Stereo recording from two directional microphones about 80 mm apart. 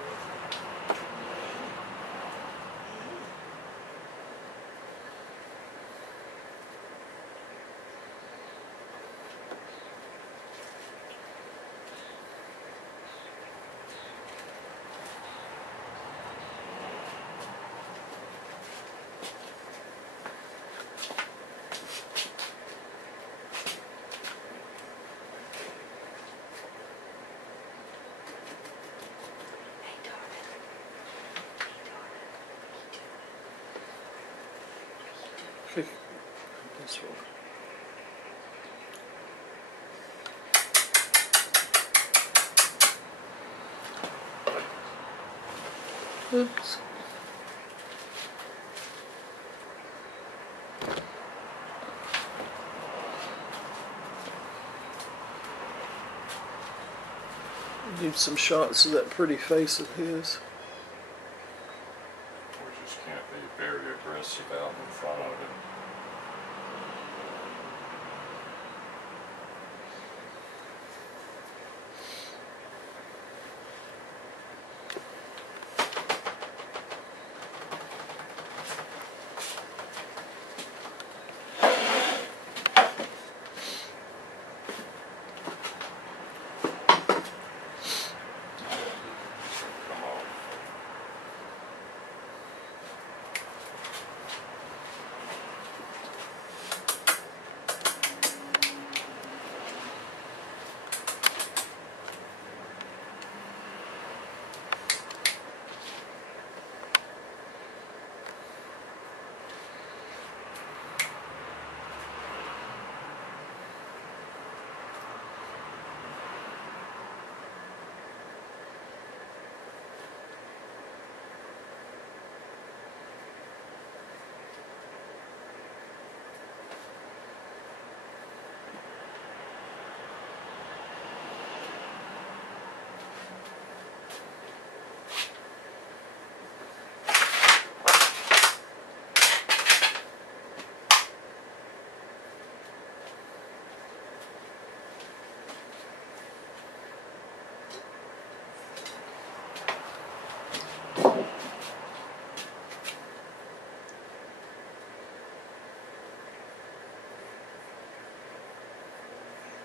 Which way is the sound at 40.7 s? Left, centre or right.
Centre.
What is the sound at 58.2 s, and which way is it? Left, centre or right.
Speech, centre.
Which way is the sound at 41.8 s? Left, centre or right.
Centre.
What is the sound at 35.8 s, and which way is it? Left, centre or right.
Speech, centre.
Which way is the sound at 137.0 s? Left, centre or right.
Centre.